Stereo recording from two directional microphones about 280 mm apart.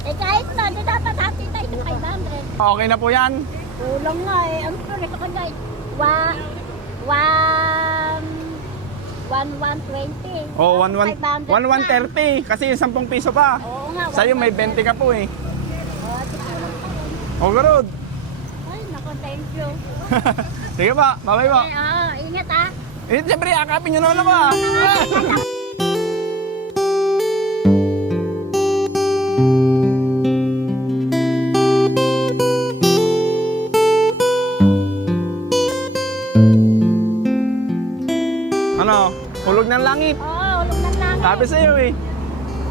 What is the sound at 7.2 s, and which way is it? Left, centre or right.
Music, centre.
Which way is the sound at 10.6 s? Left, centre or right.
Right.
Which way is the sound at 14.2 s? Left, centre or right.
Right.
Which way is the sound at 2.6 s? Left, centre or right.
Right.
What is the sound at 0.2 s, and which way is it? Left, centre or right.
Vehicle, centre.